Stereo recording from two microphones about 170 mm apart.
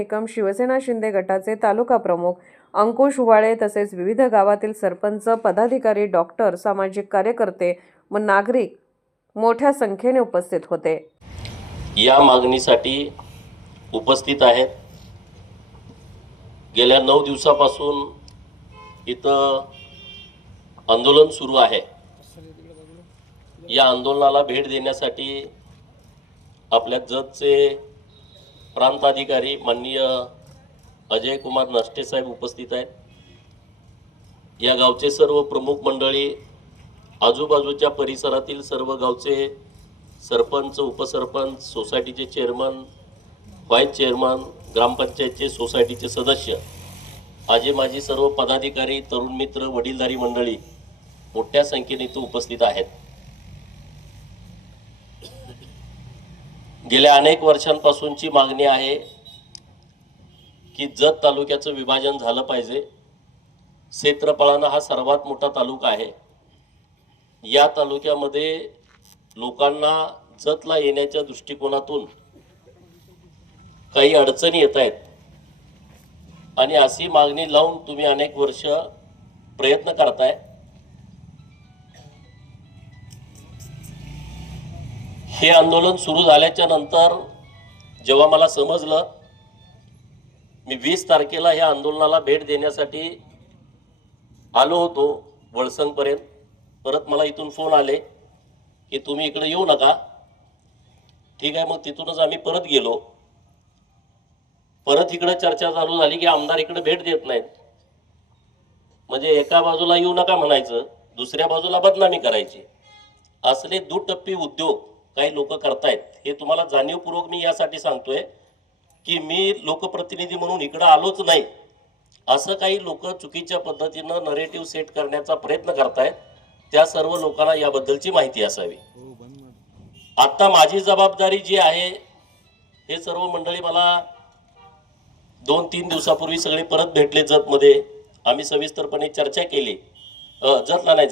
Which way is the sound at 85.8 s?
45° left (ahead or behind).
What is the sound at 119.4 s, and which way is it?
Speech, 50° left (ahead or behind).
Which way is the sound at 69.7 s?
45° left (ahead or behind).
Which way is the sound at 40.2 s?
40° left (ahead or behind).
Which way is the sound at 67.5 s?
40° left (ahead or behind).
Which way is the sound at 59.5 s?
45° left (ahead or behind).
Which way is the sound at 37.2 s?
45° left (ahead or behind).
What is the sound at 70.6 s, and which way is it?
Speech, 45° left (ahead or behind).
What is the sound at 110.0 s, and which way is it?
A man's voice, centre (ahead or behind).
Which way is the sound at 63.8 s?
40° left (ahead or behind).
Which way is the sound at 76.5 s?
45° left (ahead or behind).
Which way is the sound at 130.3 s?
50° left (ahead or behind).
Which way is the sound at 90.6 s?
60° left (ahead or behind).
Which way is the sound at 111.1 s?
20° left (ahead or behind).